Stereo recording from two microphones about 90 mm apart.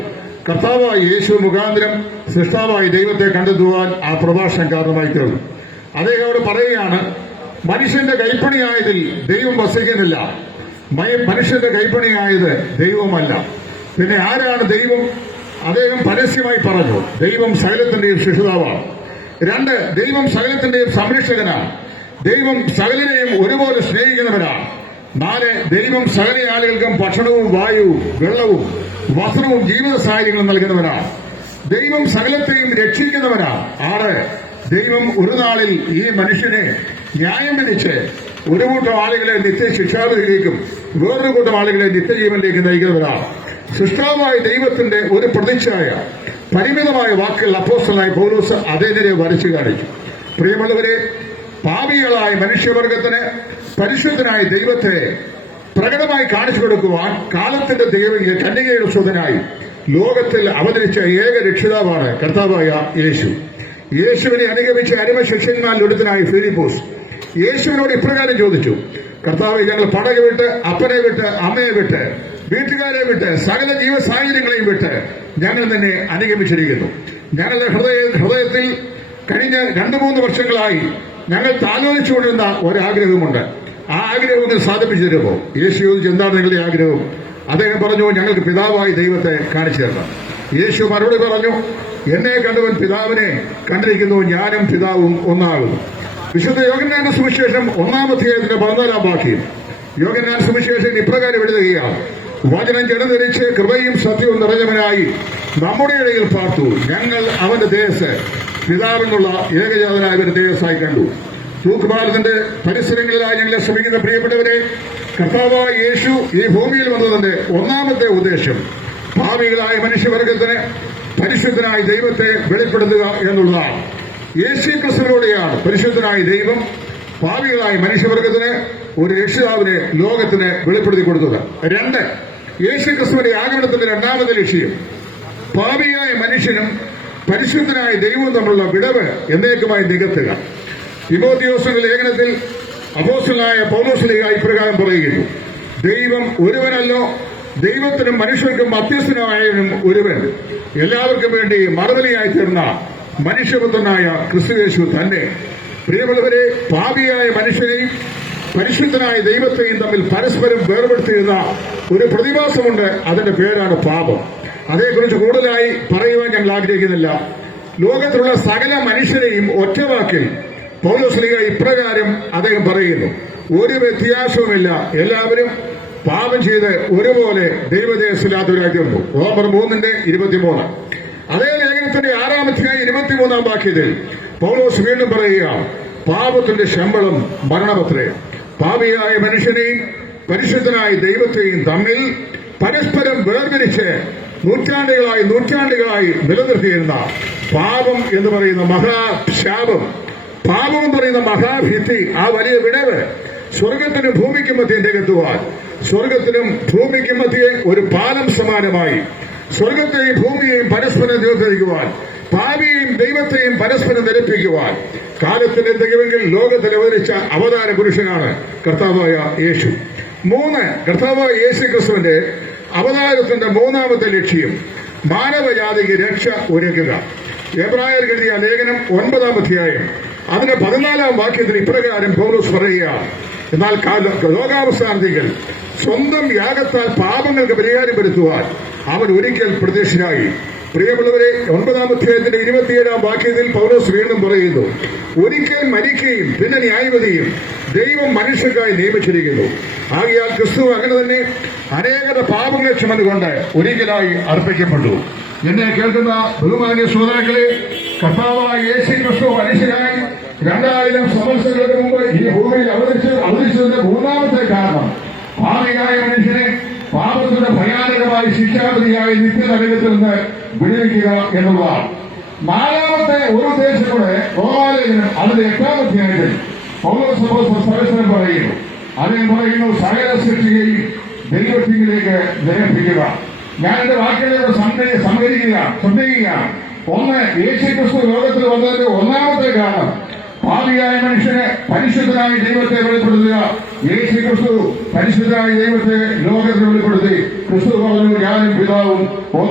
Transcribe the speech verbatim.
കർത്താവായ യേശു മുഖാന്തരം സൃഷ്ടാവായ ദൈവത്തെ കണ്ടെത്തുവാൻ ആ പ്രഭാഷണം കാരണമായി തീർന്നു. അദ്ദേഹം അവിടെ പറയുകയാണ്, മനുഷ്യന്റെ കൈപ്പണിയായതിൽ ദൈവം വസിക്കുന്നില്ല, മനുഷ്യന്റെ കൈപ്പണിയായത് ദൈവമല്ല. പിന്നെ ആരാണ് ദൈവം? അദ്ദേഹം പരസ്യമായി പറഞ്ഞു, ദൈവം സകലത്തിന്റെയും സൃഷ്ടാവാണ്. രണ്ട്, ദൈവം സകലത്തിന്റെയും സംരക്ഷകനാണ്. ദൈവം സകലനെയും ഒരുപോലെ സ്നേഹിക്കുന്നവരാണ്. നാല്, ദൈവം സകല ആളുകൾക്കും ഭക്ഷണവും വായുവും വെള്ളവും വസ്ത്രവും ജീവിത സാഹചര്യങ്ങളും നൽകുന്നവരാണ്. ദൈവം സകലത്തെയും രക്ഷിക്കുന്നവരാണ്. ആറ്, ദൈവം ഒരു നാളിൽ ഈ മനുഷ്യനെ ന്യായം വിധിച്ച് ഒരു കൂട്ടം ആളുകളെ നിത്യശിക്ഷാവിധിയിലേക്കും വേറൊരു കൂട്ടം ആളുകളെ നിത്യജീവനിലേക്ക് നയിക്കുന്നവരാണ്. സൃഷ്ടാവായ ദൈവത്തിന്റെ ഒരു പ്രതിച്ഛായ പരിമിതമായ വാക്കുകൾ അപ്പോസ്തലനായ പൗലോസ് അതിനെതിരെ വരച്ചു കാണിച്ചു. പ്രിയമുള്ളവരെ, പാപികളായ മനുഷ്യവർഗത്തിന് പരിശുദ്ധനായ ദൈവത്തെ പ്രകടമായി കാണിച്ചു കൊടുക്കുവാൻ കാലത്തിന്റെ ദൈവം കന്യകയുടെ സുതനായി ലോകത്തിൽ അവതരിച്ച ഏക രക്ഷിതാവാണ് കർത്താവായ യേശു. യേശുവിനെ അനുഗമിച്ച അരിമ ശിഷ്യന്മാരിൽ ഒരുത്തനായ ഫിലിപ്പോസ് യേശുവിനോട് ഇപ്രകാരം ചോദിച്ചു, കർത്താവ്, ഞങ്ങൾ പടക് വിട്ട് അപ്പനെ വിട്ട് അമ്മയെ വിട്ട് വീട്ടുകാരെ വിട്ട് സകല ജീവ സാഹചര്യങ്ങളെയും വിട്ട് ഞങ്ങൾ നിന്നെ അനുഗമിച്ചിരിക്കുന്നു. ഞങ്ങളുടെ ഹൃദയ ഹൃദയത്തിൽ കഴിഞ്ഞ രണ്ടു മൂന്ന് വർഷങ്ങളായി ഞങ്ങൾ താലോലിച്ചുകൊണ്ടിരുന്ന ഒരാഗ്രഹമുണ്ട്. ആ ആഗ്രഹം നിങ്ങൾ സാധിപ്പിച്ചു തരുമോ? യേശു ചോദിച്ചു, എന്താണ് നിങ്ങളുടെ ആഗ്രഹം? അദ്ദേഹം പറഞ്ഞു, ഞങ്ങൾക്ക് പിതാവായി ദൈവത്തെ കാണിച്ചു തരണം. യേശു മറുപടി പറഞ്ഞു, എന്നെ കണ്ടവൻ പിതാവിനെ കണ്ടിരിക്കുന്നു, ഞാനും പിതാവും ഒന്നാകുന്നു. വിശുദ്ധ യോഹന്നാന്റെ സുവിശേഷം ഒന്നാം അധ്യായത്തിന്റെ പതിനാലാം വാക്യം യോഹന്നാൻ സുവിശേഷൻ ഇപ്രകാരം എഴുതുകയാണ്, വചനം ജഡധരിച്ച് കൃപയും സത്യവും നിറഞ്ഞവനായി നമ്മുടെ ഇടയിൽ പാർത്തു. ഞങ്ങൾ അവന്റെ ദേശ് പിതാവിനുള്ള ഏകജാതനായ ഒരു ദേശമായി കണ്ടു. തൂക്കുപാലത്തിന്റെ പരിസരങ്ങളിലായി ഞങ്ങളെ ശ്രമിക്കുന്ന പ്രിയപ്പെട്ടവരെ, കർത്താവായ യേശു ഈ ഭൂമിയിൽ വന്നതിന്റെ ഒന്നാമത്തെ ഉദ്ദേശം ഭാവികളായ മനുഷ്യവർഗത്തിന് പരിശുദ്ധനായ ദൈവത്തെ വെളിപ്പെടുത്തുക എന്നുള്ളതാണ്. യേശു ക്രിസ്തുവിലൂടെയാണ് പരിശുദ്ധനായ ദൈവം ഭാവികളായ മനുഷ്യവർഗത്തിന് ഒരു രക്ഷിതാവിനെ ലോകത്തിന് വെളിപ്പെടുത്തി കൊടുത്തത്. രണ്ട്, യേശു ക്രിസ്തുവിന്റെ ആഗമനത്തിന്റെ രണ്ടാമത്തെ ലക്ഷ്യം ഭാവിയായ മനുഷ്യനും പരിശുദ്ധനായ ദൈവവും തമ്മിലുള്ള വിടവ് എന്നേക്കുമായി നികത്തുക. തിമോഥെയോസിന്റെ ലേഖനത്തിൽ അപ്പോസ്തലനായ പൗലോസ് ഇപ്രകാരം പറയുന്നു, ദൈവം ഒരുവനല്ലോ, ദൈവത്തിനും മനുഷ്യർക്കും മധ്യസ്ഥനായവനും ഒരുവൻ, എല്ലാവർക്കും വേണ്ടി മറുതലിയായി തീർന്ന മനുഷ്യപുത്രനായ ക്രിസ്തുയേശു തന്നെ. പ്രിയമുള്ളവരെ, പാപിയായ മനുഷ്യനെയും പരിശുദ്ധനായ ദൈവത്തെയും തമ്മിൽ പരസ്പരം വേർപെടുത്തിയിരുന്ന ഒരു പ്രതിഭാസമുണ്ട്. അതിന്റെ പേരാണ് പാപം. അതേക്കുറിച്ച് കൂടുതലായി പറയുവാൻ ഞങ്ങൾ ആഗ്രഹിക്കുന്നില്ല. ലോകത്തിലുള്ള സകല മനുഷ്യരെയും ഒറ്റവാക്കിൽ പൗലോസ്ലീഹ ഇപ്രകാരം അദ്ദേഹം പറയുന്നു, ഒരു വ്യത്യാസവുമില്ല, എല്ലാവരും പാപം ചെയ്ത് ഒരുപോലെ ദൈവദേശമില്ലാത്തവരായി തീർന്നു. റോമർ മൂന്നിന്റെ ഇരുപത്തിമൂന്ന്. അതേ ലേഖനത്തിന്റെ ആറാമധ്യായ ഇരുപത്തിമൂന്നാം വാക്യത്തിൽ പൗലോസ് വീണ്ടും പറയുകയാണ്, പാപത്തിന്റെ ശമ്പളം മരണമത്രേ. പാപിയായ മനുഷ്യനെയും പരിശുദ്ധനായ ദൈവത്തെയും തമ്മിൽ പരസ്പരം വേർതിരിച്ച് നൂറ്റാണ്ടുകളായി നൂറ്റാണ്ടുകളായി നിലനിർത്തിയിരുന്ന പാപം എന്ന് പറയുന്ന മഹാശാപം, പാപം എന്ന് പറയുന്ന മഹാഭിത്തി, ആ വലിയ വിടവ് സ്വർഗത്തിനും ഭൂമിക്കും മധ്യേ നികത്തുവാൻ, സ്വർഗത്തിനും ഭൂമിക്കും മധ്യേ ഒരു പാലം സമാനമായി സ്വർഗത്തെയും ഭൂമിയെയും പരസ്പരം നിയന്ത്രിക്കുവാൻ, പാപിയെയും ദൈവത്തെയും പരസ്പരം നിരപ്പിക്കുവാൻ കാലത്തിന്റെ തികവെങ്കിൽ ലോകത്തിൽ അവതരിച്ച അവതാര പുരുഷനാണ് കർത്താവായ യേശു. മൂന്ന്, കർത്താവായ യേശു ക്രിസ്തുവിന്റെ അവതാരത്തിന്റെ മൂന്നാമത്തെ ലക്ഷ്യം മാനവജാതിക്ക് രക്ഷ ഒരുക്കുക. എബ്രായർക്ക് എഴുതിയ ലേഖനം ഒൻപതാം അധ്യായം അതിന്റെ പതിനാലാം വാക്യത്തിൽ ഇപ്രകാരം പൗലോസ് പറയുകയാണ്, എന്നാൽ ലോകാവസാനത്തിൽ സ്വന്തം യാഗത്താൽ പാപങ്ങൾക്ക് പരിഹാരം വരുത്തുവാൻ അവൻ ഒരിക്കൽ പ്രത്യക്ഷനായി. പ്രിയമുള്ളവരെ, ഒൻപതാം അധ്യായത്തിന്റെ ഇരുപത്തിയേഴാം വാക്യത്തിൽ പൗലോസ് വീണ്ടും പറയുന്നു, ഒരിക്കൽ മരിക്കുകയും പിന്നെ ന്യായവിധിയും ദൈവം മനുഷ്യർക്കായി നിയമിച്ചിരിക്കുന്നു. ആകയാൽ ക്രിസ്തു അങ്ങനെ തന്നെ അനേകരുടെ പാപങ്ങളെ ചുമന്നുകൊണ്ട് ഒരിക്കലായി അർപ്പിക്കപ്പെട്ടു. എന്നെ കേൾക്കുന്ന ബഹുമാന്യ ശ്രോതാക്കളെ, കർത്താവായ യേശു ക്രിസ്തു മനുഷ്യനായി രണ്ടായിരം സംവത്സരങ്ങൾക്ക് മുമ്പ് ഈ ഭൂമിയിൽ അവതരിച്ച് അവതരിച്ചതിന്റെ മൂന്നാമത്തെ കാരണം ഭാവിയായ മനുഷ്യനെ പാപത്തിന്റെ ഭയാനകമായ ശിക്ഷാവിധിയായി നിത്യനരകത്തിൽ നിന്ന് വിടുവിക്കുക എന്നുള്ളതാണ്. നാലാമത്തെ ഒരു ഉദ്ദേശത്തോടെ റോമാലേഖനം അതിന്റെ എട്ടാം അധ്യായത്തിൽ പൗലോസ് പരസ്പരം പറയുന്നു, അദ്ദേഹം പറയുന്നു, സകല സൃഷ്ടിയെയും ദൈവത്തിലേക്ക് നിരപ്പിക്കുക. ഞാൻ എന്റെ വാക്കുകളോട് സംഹരിക്കുക ശ്രദ്ധിക്കുകയാണ്. ഒന്ന്, യേശു ക്രിസ്തു ലോകത്തിൽ വന്നതിന്റെ ഒന്നാമത്തെ കാരണം പാപിയായ മനുഷ്യനെ പരിശുദ്ധനായ ദൈവത്തെ വെളിപ്പെടുത്തുക. യേശു ക്രിസ്തു പരിശുദ്ധനായ ദൈവത്തെ ലോകത്തിൽ വെളിപ്പെടുത്തി. ക്രിസ്തു പറഞ്ഞു, ഞാനും പിതാവും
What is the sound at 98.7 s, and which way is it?
A man's voice, 35° left (ahead or behind).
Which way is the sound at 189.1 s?
25° left (ahead or behind).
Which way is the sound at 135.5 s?
25° left (ahead or behind).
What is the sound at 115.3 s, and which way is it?
A man's voice, 25° left (ahead or behind).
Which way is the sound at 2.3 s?
35° left (ahead or behind).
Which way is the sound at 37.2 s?
30° left (ahead or behind).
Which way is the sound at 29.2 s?
30° left (ahead or behind).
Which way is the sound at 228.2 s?
30° left (ahead or behind).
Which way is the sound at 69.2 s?
30° left (ahead or behind).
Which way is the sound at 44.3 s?
25° left (ahead or behind).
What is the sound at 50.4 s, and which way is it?
A man's voice, 30° left (ahead or behind).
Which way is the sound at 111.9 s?
30° left (ahead or behind).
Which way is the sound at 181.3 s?
30° left (ahead or behind).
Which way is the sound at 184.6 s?
25° left (ahead or behind).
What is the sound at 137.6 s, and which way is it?
A man's voice, 30° left (ahead or behind).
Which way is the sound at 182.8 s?
30° left (ahead or behind).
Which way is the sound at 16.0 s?
30° left (ahead or behind).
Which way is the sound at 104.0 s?
40° left (ahead or behind).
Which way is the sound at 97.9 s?
25° left (ahead or behind).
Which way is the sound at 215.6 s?
25° left (ahead or behind).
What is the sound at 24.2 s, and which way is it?
A man's voice, 30° left (ahead or behind).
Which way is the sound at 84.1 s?
25° left (ahead or behind).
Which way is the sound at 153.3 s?
25° left (ahead or behind).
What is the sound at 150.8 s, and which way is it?
A man's voice, 25° left (ahead or behind).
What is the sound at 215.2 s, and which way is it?
A man's voice, 35° left (ahead or behind).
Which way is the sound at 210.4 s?
30° left (ahead or behind).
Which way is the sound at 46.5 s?
30° left (ahead or behind).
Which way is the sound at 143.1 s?
25° left (ahead or behind).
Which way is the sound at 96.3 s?
20° left (ahead or behind).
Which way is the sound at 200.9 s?
25° left (ahead or behind).